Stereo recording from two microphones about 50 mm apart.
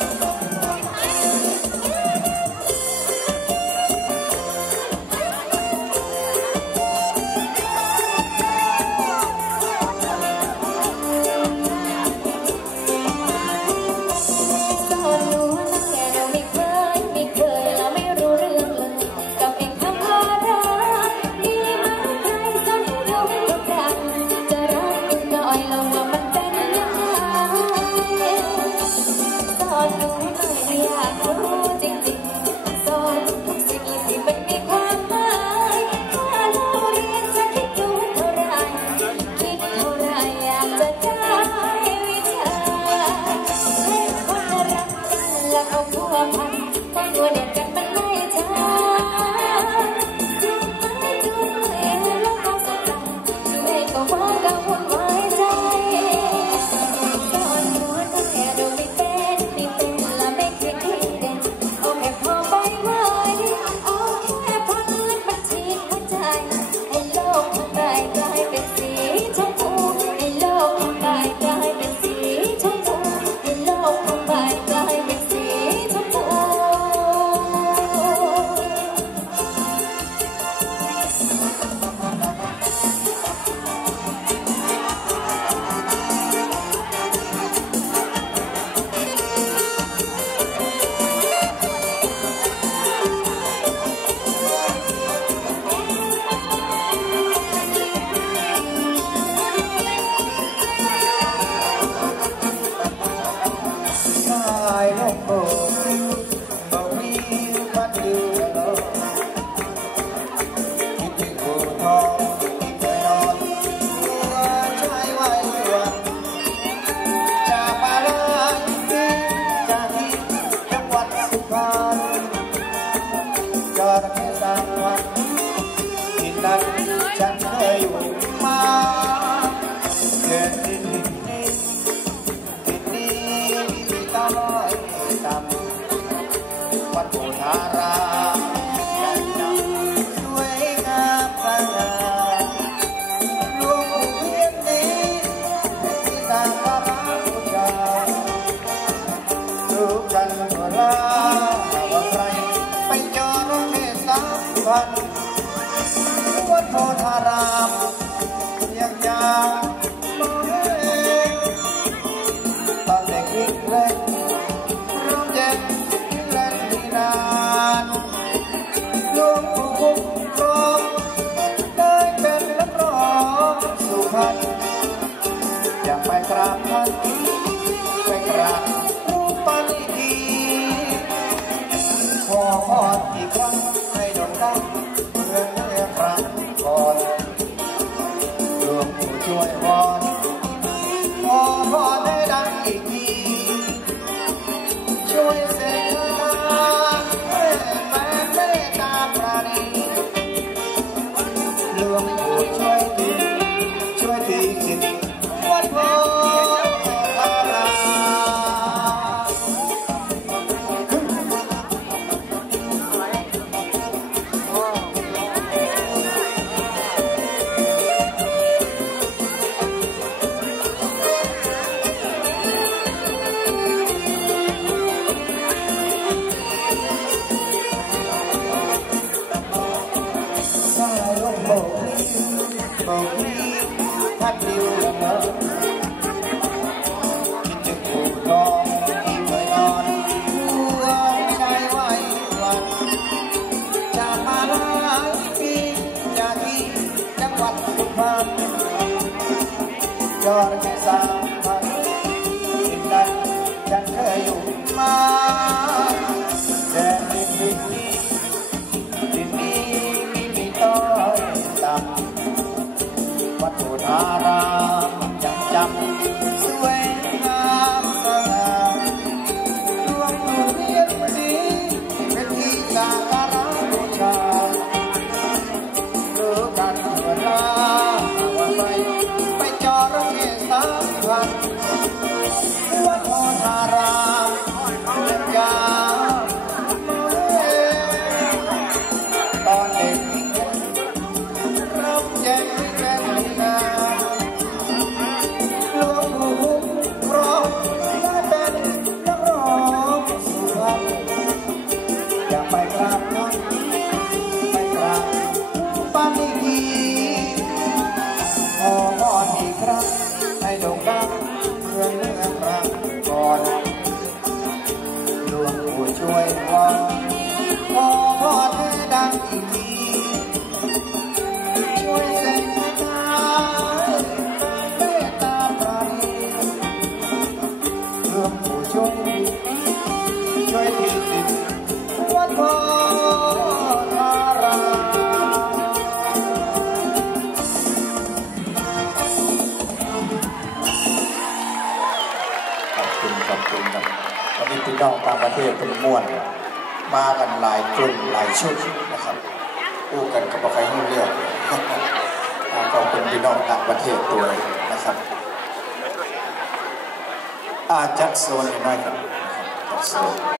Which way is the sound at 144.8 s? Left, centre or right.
Right.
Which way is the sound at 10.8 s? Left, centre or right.
Centre.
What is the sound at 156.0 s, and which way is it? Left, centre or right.
Music, right.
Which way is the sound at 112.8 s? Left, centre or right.
Right.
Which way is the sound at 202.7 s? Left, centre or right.
Right.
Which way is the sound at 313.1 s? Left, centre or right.
Right.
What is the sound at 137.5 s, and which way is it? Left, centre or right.
Music, right.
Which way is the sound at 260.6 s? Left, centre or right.
Right.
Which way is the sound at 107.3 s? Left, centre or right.
Right.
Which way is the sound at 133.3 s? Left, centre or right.
Right.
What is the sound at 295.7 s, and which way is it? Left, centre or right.
Music, right.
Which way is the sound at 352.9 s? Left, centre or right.
Centre.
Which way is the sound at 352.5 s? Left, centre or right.
Left.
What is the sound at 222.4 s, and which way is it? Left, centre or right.
Music, right.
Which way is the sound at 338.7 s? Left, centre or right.
Right.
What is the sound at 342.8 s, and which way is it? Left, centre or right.
Run, right.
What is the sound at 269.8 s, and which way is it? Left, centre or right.
Music, right.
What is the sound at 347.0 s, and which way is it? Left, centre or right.
A man's voice, centre.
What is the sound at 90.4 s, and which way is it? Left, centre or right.
Music, centre.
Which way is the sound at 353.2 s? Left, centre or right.
Centre.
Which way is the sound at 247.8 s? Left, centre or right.
Right.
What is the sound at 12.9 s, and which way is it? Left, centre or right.
Music, centre.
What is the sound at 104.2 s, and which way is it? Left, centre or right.
Music, right.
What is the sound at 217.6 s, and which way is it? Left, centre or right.
Music, right.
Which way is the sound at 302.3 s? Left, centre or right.
Right.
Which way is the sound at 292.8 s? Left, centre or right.
Right.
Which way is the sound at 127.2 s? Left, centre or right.
Right.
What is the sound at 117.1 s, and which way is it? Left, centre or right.
Music, right.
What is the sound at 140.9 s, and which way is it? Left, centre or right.
Music, right.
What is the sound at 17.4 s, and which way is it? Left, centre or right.
Music, right.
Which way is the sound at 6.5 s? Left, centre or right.
Right.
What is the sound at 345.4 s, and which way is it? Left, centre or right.
A man's voice, right.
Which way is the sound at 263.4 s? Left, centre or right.
Right.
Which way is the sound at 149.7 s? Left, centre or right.
Right.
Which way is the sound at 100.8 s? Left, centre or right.
Right.